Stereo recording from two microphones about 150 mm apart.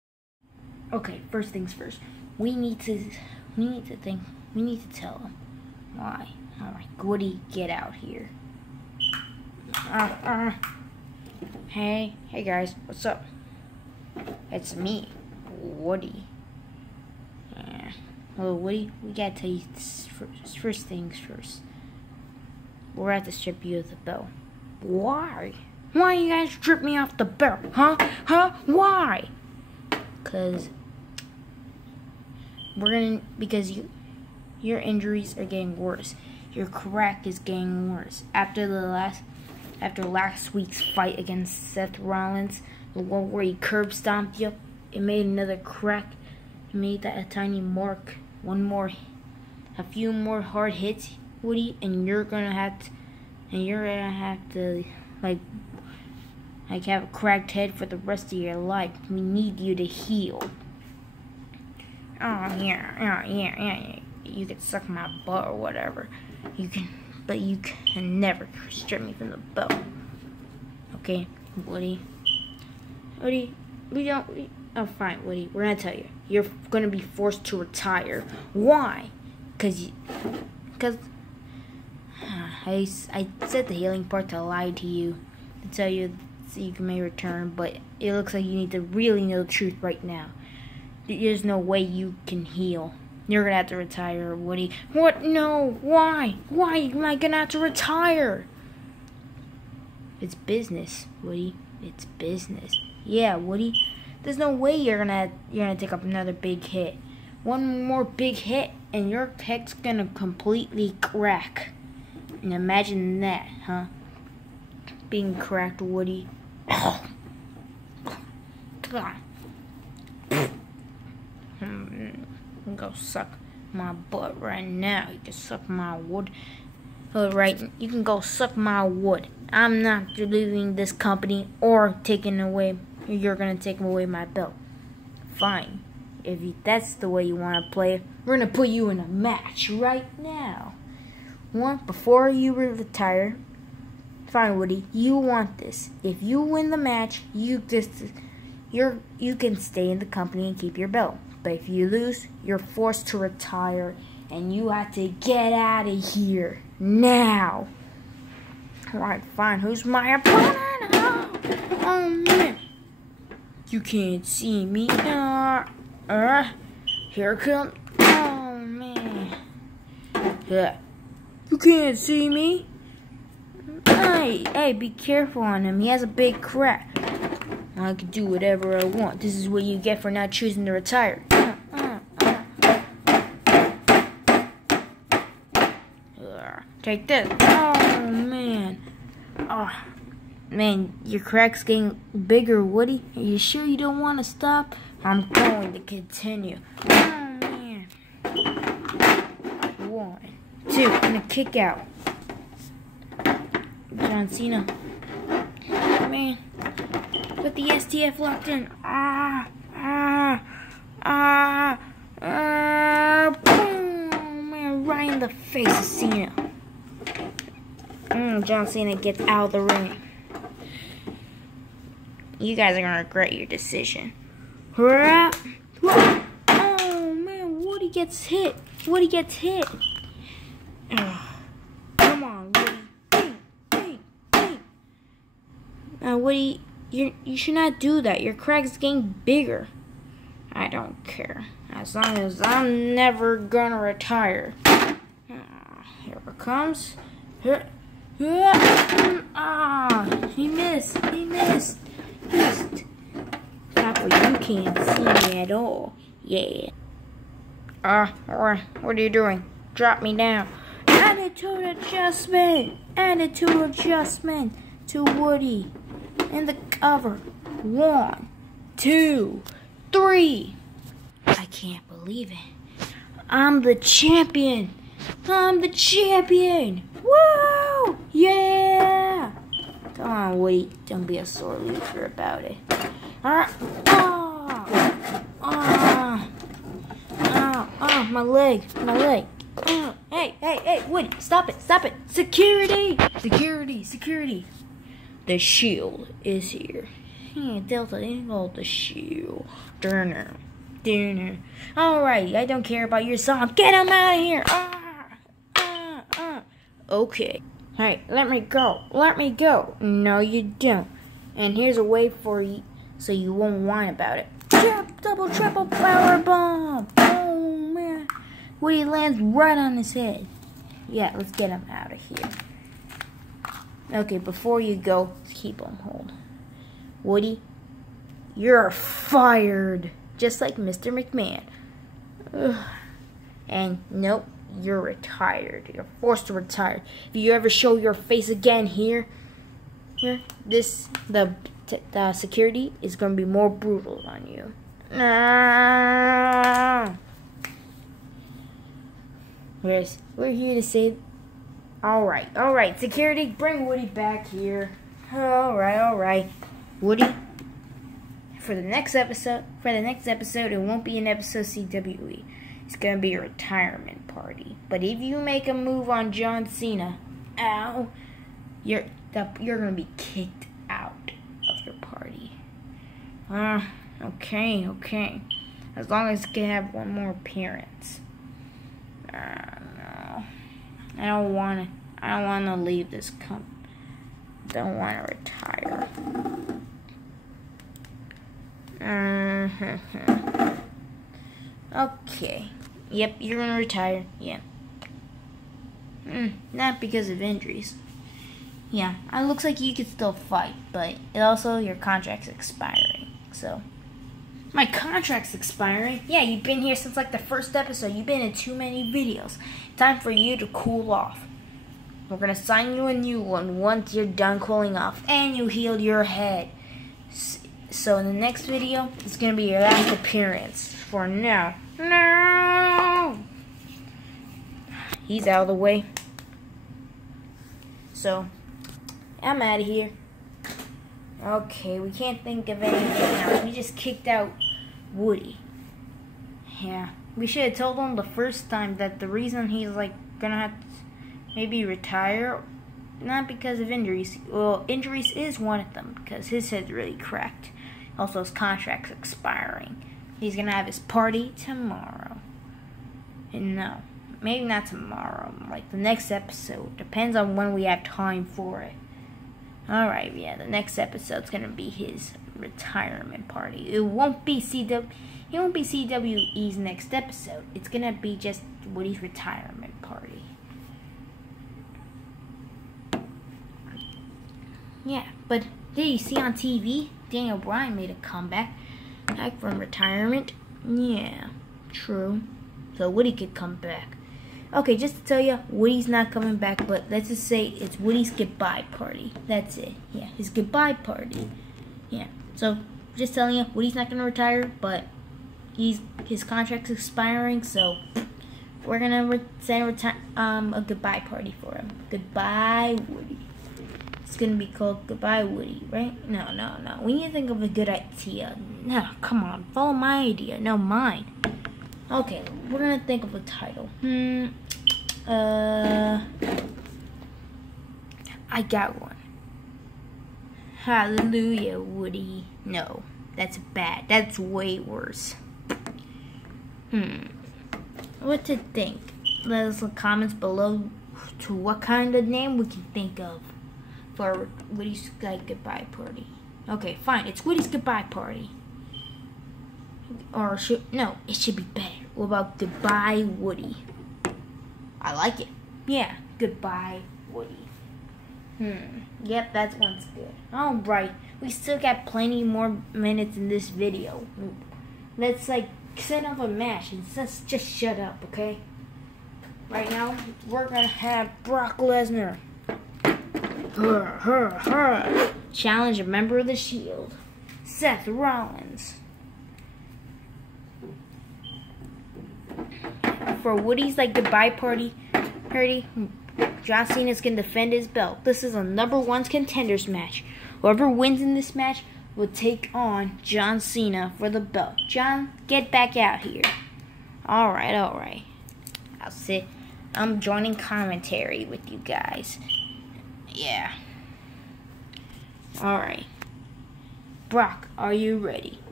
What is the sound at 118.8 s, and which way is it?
Speech, centre (ahead or behind).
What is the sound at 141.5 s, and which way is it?
Speech, 25° left (ahead or behind).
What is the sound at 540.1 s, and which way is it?
A woman's voice, 10° right (ahead or behind).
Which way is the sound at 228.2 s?
Centre (ahead or behind).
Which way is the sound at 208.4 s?
10° right (ahead or behind).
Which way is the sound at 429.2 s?
25° left (ahead or behind).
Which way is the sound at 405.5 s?
25° left (ahead or behind).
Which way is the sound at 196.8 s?
5° left (ahead or behind).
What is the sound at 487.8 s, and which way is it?
Speech, 10° right (ahead or behind).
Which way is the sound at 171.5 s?
20° left (ahead or behind).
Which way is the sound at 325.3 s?
35° right (ahead or behind).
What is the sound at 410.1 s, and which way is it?
A woman's voice, 40° left (ahead or behind).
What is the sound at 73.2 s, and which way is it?
A woman's voice, 5° left (ahead or behind).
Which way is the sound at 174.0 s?
10° left (ahead or behind).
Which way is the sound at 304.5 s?
10° left (ahead or behind).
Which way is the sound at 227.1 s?
15° right (ahead or behind).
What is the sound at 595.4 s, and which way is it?
A woman's voice, centre (ahead or behind).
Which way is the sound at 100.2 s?
Centre (ahead or behind).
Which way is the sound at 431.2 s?
15° left (ahead or behind).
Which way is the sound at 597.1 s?
10° right (ahead or behind).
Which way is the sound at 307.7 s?
30° right (ahead or behind).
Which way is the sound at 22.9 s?
10° left (ahead or behind).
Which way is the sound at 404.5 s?
10° left (ahead or behind).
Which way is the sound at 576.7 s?
15° left (ahead or behind).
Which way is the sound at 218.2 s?
15° right (ahead or behind).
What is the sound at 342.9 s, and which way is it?
Speech, 20° right (ahead or behind).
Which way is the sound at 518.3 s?
Centre (ahead or behind).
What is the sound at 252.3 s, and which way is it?
Filing, 10° right (ahead or behind).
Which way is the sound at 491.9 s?
5° right (ahead or behind).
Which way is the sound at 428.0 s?
15° right (ahead or behind).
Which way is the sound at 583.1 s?
Centre (ahead or behind).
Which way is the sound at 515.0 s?
20° right (ahead or behind).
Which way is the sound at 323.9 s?
15° right (ahead or behind).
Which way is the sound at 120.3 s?
5° right (ahead or behind).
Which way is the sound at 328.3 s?
20° right (ahead or behind).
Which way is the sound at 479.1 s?
5° right (ahead or behind).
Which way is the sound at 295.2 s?
15° left (ahead or behind).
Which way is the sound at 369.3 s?
15° left (ahead or behind).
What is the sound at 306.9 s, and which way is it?
Speech, 5° right (ahead or behind).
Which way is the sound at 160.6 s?
5° left (ahead or behind).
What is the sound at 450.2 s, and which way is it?
A woman's voice, centre (ahead or behind).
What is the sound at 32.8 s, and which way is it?
A woman's voice, centre (ahead or behind).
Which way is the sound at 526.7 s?
5° left (ahead or behind).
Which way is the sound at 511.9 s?
20° right (ahead or behind).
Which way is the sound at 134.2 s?
15° left (ahead or behind).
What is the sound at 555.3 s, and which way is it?
A woman's voice, 10° left (ahead or behind).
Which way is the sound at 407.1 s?
25° left (ahead or behind).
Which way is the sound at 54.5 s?
15° left (ahead or behind).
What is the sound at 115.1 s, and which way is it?
A woman's voice, 5° left (ahead or behind).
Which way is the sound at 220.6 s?
10° right (ahead or behind).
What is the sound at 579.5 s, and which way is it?
A woman's voice, 10° left (ahead or behind).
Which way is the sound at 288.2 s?
15° right (ahead or behind).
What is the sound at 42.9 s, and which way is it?
A woman's voice, 25° left (ahead or behind).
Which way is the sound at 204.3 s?
35° right (ahead or behind).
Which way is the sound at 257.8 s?
Centre (ahead or behind).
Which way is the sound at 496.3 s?
15° right (ahead or behind).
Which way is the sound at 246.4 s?
Centre (ahead or behind).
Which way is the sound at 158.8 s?
15° left (ahead or behind).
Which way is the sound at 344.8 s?
35° right (ahead or behind).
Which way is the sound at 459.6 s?
10° right (ahead or behind).